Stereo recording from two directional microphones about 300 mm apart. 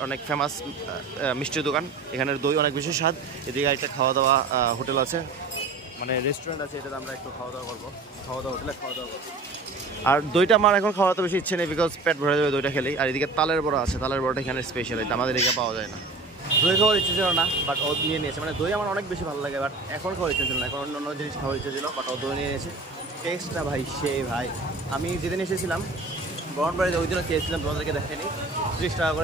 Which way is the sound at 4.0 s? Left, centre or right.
Right.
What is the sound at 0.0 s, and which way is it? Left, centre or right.
Speech, centre.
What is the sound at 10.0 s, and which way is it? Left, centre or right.
Speech, centre.